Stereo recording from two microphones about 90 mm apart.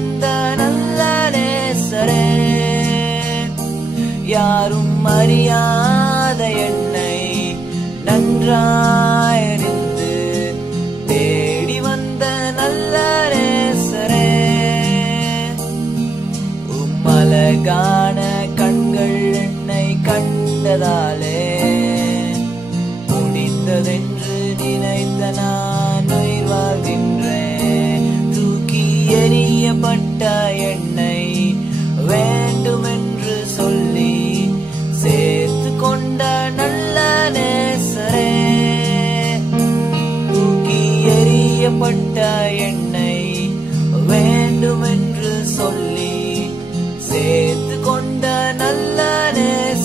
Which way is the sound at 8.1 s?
15° left (ahead or behind).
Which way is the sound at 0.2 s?
15° left (ahead or behind).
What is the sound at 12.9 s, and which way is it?
Music, 15° left (ahead or behind).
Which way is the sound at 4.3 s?
15° left (ahead or behind).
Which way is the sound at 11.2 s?
15° left (ahead or behind).